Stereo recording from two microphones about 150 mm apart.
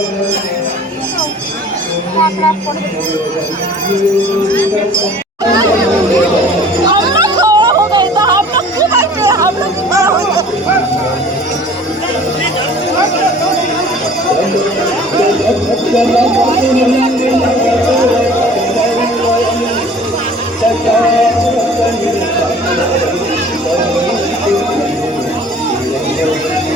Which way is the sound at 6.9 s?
30° right (ahead or behind).